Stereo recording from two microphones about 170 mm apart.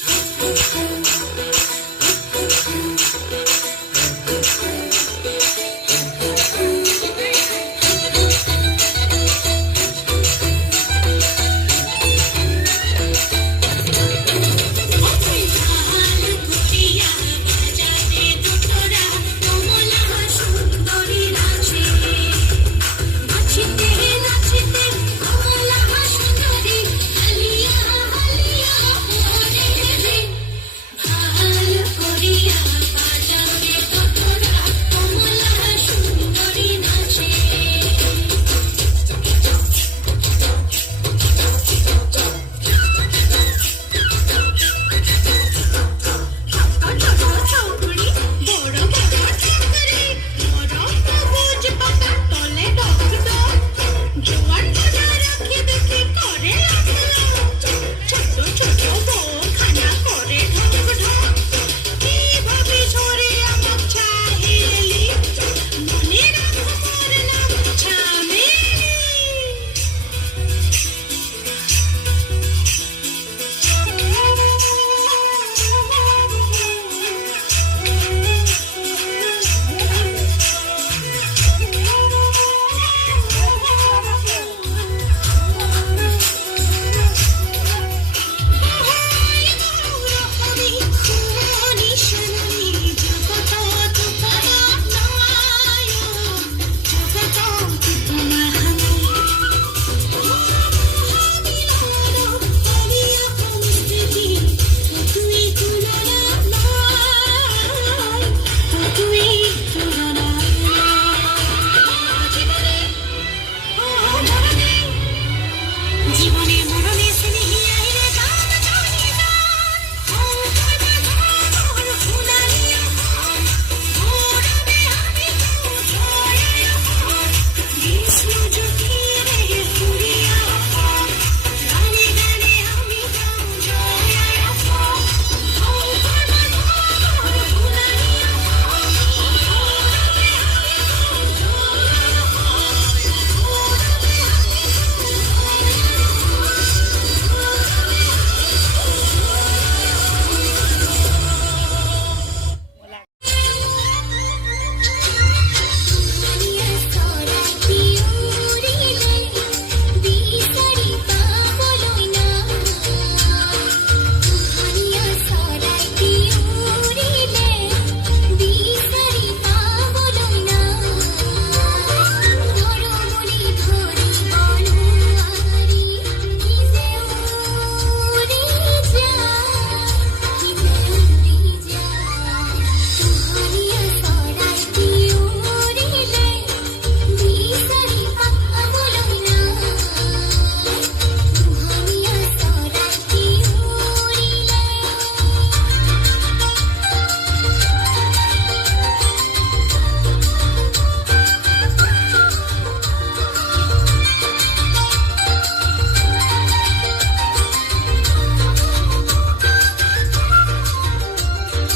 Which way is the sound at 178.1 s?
65° left (ahead or behind).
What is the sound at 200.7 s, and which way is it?
Music, 55° left (ahead or behind).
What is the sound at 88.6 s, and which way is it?
Music, 50° left (ahead or behind).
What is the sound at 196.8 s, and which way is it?
Music, 60° left (ahead or behind).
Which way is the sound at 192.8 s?
60° left (ahead or behind).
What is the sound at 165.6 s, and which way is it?
Music, 55° left (ahead or behind).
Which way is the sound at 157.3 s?
60° left (ahead or behind).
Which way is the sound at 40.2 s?
50° left (ahead or behind).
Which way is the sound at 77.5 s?
50° left (ahead or behind).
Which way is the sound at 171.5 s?
60° left (ahead or behind).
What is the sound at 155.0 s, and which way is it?
Music, 65° left (ahead or behind).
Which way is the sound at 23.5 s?
55° left (ahead or behind).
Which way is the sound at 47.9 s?
50° left (ahead or behind).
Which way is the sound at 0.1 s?
55° left (ahead or behind).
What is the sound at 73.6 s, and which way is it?
Music, 50° left (ahead or behind).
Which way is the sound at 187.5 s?
60° left (ahead or behind).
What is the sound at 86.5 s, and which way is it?
Music, 50° left (ahead or behind).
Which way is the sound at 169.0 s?
60° left (ahead or behind).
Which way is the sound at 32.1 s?
50° left (ahead or behind).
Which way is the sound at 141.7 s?
55° left (ahead or behind).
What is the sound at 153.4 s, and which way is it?
Music, 60° left (ahead or behind).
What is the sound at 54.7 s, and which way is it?
Music, 50° left (ahead or behind).